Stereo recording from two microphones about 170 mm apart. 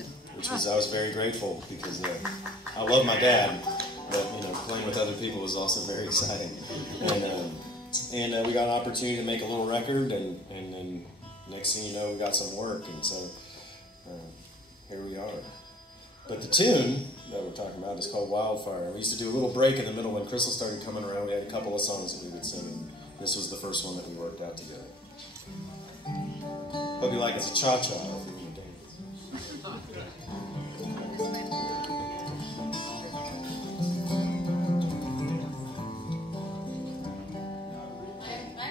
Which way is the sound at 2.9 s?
25° left (ahead or behind).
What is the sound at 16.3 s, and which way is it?
Speech, 30° left (ahead or behind).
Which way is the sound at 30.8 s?
30° left (ahead or behind).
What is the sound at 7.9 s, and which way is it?
Speech, 25° left (ahead or behind).